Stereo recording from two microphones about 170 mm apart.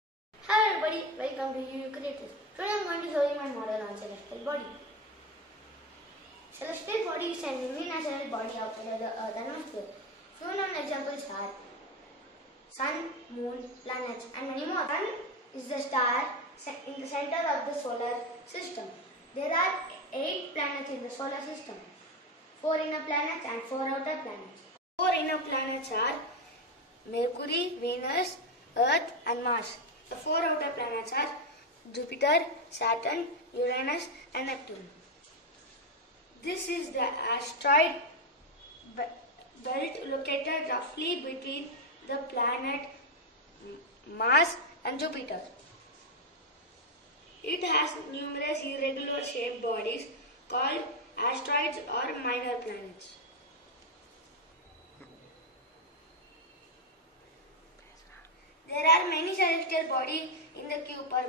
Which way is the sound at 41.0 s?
75° left (ahead or behind).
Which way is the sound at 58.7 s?
75° left (ahead or behind).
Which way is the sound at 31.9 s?
85° left.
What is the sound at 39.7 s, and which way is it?
A woman's voice, 70° left (ahead or behind).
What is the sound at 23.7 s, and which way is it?
A woman's voice, 20° left (ahead or behind).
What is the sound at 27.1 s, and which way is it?
A woman's voice, 70° left (ahead or behind).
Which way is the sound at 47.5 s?
75° left (ahead or behind).